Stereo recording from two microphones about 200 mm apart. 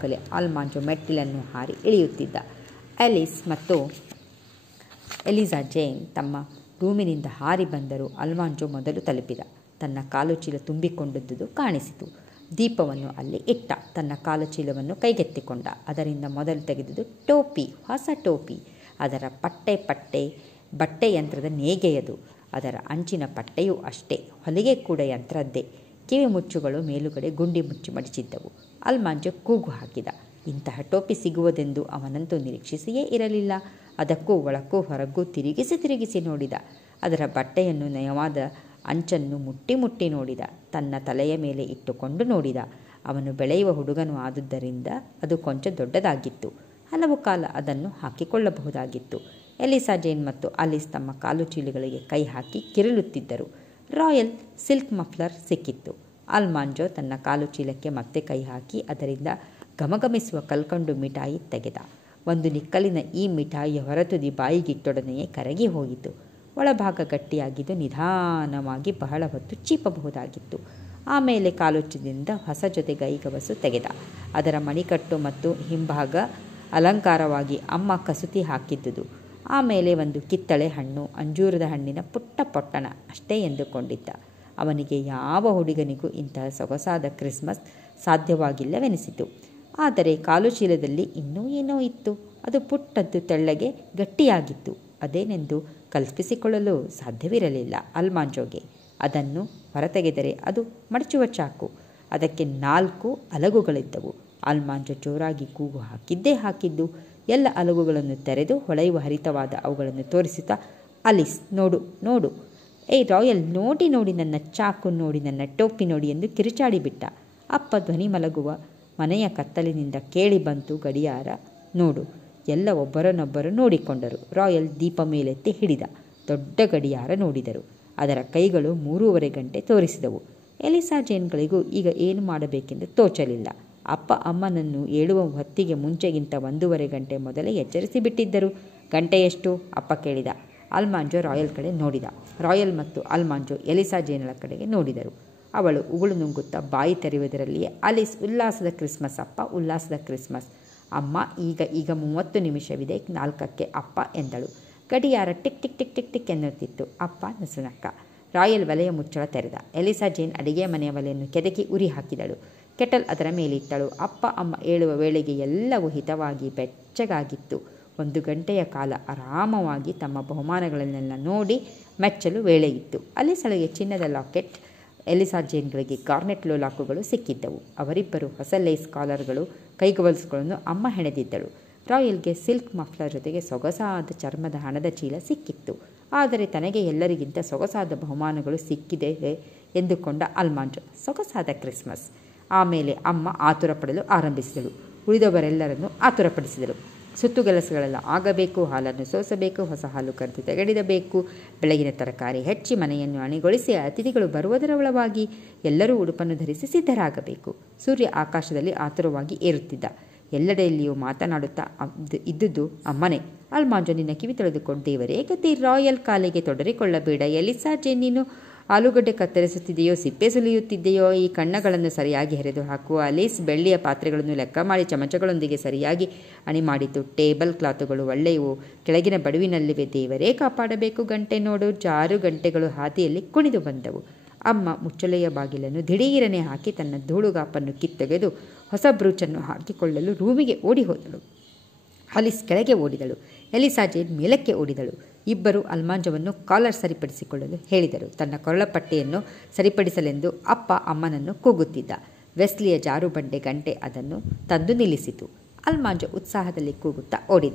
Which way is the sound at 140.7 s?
5° right (ahead or behind).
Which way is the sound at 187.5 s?
5° right (ahead or behind).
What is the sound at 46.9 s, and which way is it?
A woman's voice, centre (ahead or behind).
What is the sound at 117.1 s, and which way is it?
A woman's voice, centre (ahead or behind).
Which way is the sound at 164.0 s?
5° right (ahead or behind).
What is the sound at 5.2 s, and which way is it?
A woman's voice, 5° left (ahead or behind).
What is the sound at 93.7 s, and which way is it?
A woman's voice, 5° right (ahead or behind).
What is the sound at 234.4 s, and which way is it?
A woman's voice, centre (ahead or behind).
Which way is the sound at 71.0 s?
Centre (ahead or behind).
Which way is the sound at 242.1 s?
Centre (ahead or behind).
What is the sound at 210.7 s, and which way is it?
Speech, 5° right (ahead or behind).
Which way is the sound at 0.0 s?
10° left (ahead or behind).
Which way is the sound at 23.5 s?
Centre (ahead or behind).